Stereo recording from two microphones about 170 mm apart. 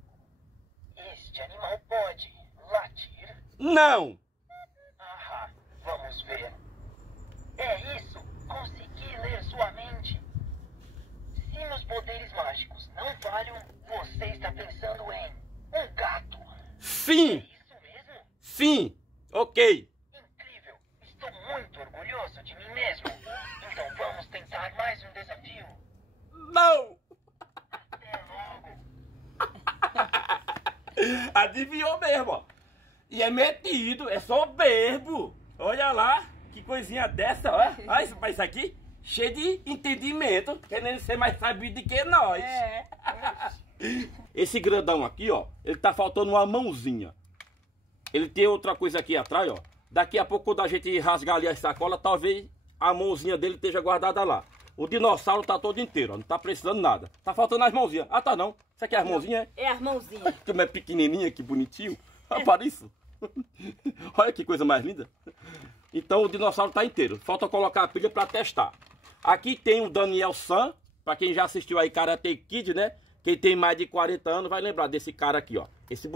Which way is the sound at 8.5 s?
10° right (ahead or behind).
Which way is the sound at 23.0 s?
10° left (ahead or behind).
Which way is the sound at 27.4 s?
20° left (ahead or behind).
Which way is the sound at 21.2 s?
5° right (ahead or behind).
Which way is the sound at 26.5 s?
20° left (ahead or behind).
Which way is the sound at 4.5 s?
10° right (ahead or behind).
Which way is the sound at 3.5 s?
Centre (ahead or behind).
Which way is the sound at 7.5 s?
10° right (ahead or behind).